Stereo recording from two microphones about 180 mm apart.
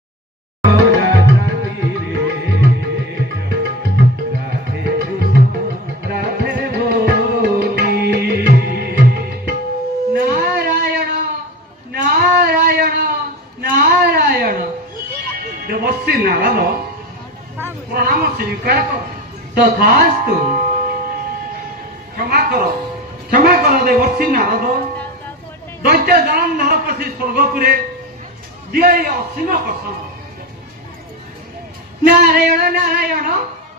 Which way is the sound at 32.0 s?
60° right (ahead or behind).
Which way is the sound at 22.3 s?
55° right (ahead or behind).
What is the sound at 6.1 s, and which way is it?
Music, 60° right (ahead or behind).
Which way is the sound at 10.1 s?
55° right (ahead or behind).